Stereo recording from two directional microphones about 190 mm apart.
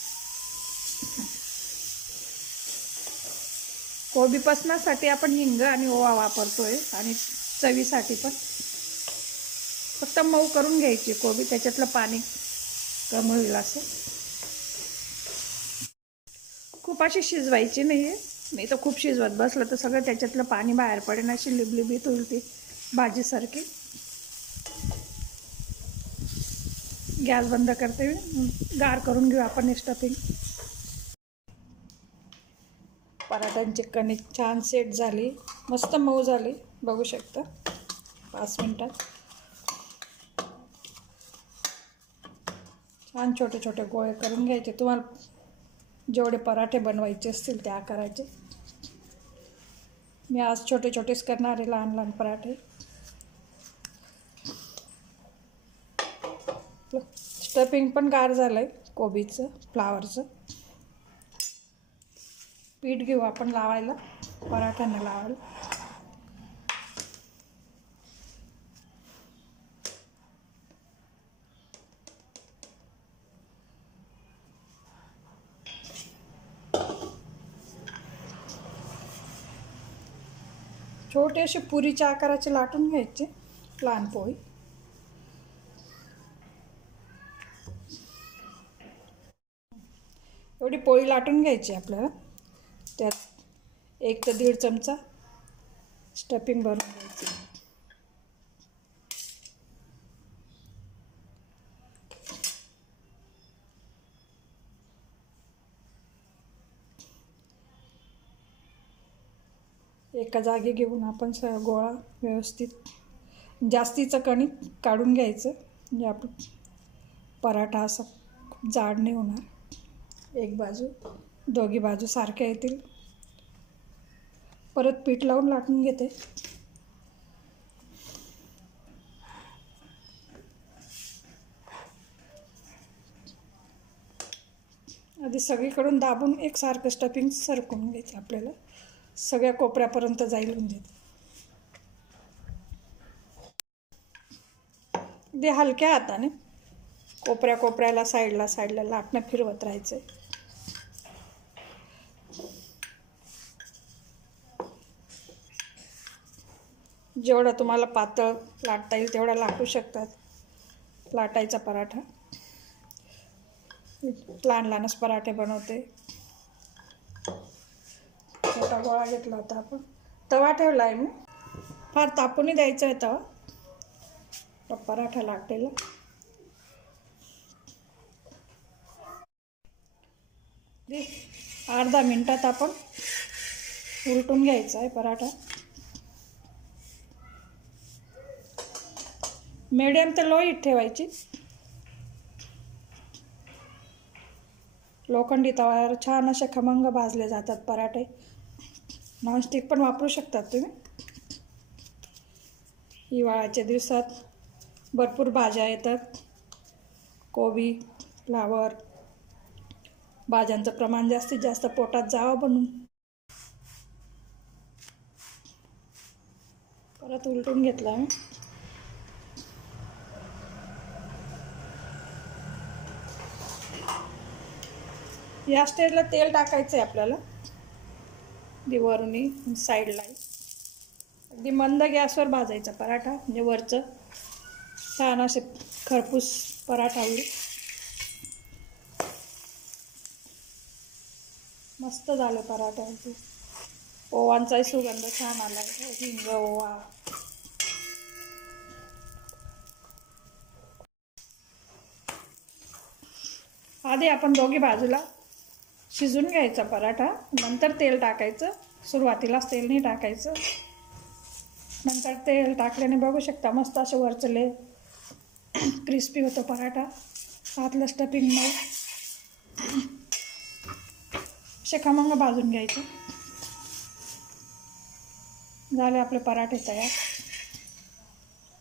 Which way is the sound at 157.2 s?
30° right (ahead or behind).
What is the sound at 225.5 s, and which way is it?
Speech, 45° right (ahead or behind).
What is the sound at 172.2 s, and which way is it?
A woman's voice, 50° right (ahead or behind).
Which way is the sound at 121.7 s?
35° right (ahead or behind).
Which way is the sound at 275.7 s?
50° right (ahead or behind).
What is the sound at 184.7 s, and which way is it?
Speech, 40° right (ahead or behind).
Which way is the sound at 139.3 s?
40° right (ahead or behind).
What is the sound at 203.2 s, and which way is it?
Speech, 45° right (ahead or behind).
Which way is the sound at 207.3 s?
50° right (ahead or behind).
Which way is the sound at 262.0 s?
45° right (ahead or behind).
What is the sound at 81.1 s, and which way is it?
A woman's voice, 35° right (ahead or behind).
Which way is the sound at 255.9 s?
45° right (ahead or behind).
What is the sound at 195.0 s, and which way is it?
Speech, 40° right (ahead or behind).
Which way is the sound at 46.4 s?
40° right (ahead or behind).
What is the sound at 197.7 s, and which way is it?
Speech, 50° right (ahead or behind).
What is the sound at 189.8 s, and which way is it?
Speech, 45° right (ahead or behind).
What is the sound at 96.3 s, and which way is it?
Speech, 35° right (ahead or behind).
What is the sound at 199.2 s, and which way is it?
Speech, 40° right (ahead or behind).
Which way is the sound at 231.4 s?
45° right (ahead or behind).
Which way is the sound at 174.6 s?
45° right (ahead or behind).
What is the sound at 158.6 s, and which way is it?
A woman's voice, 45° right (ahead or behind).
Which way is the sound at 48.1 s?
30° right (ahead or behind).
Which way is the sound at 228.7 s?
45° right (ahead or behind).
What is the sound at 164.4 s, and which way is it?
A woman's voice, 40° right (ahead or behind).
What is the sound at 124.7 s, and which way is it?
A woman's voice, 35° right (ahead or behind).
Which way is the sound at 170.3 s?
45° right (ahead or behind).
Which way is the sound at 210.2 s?
45° right (ahead or behind).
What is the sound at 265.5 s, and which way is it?
A woman's voice, 40° right (ahead or behind).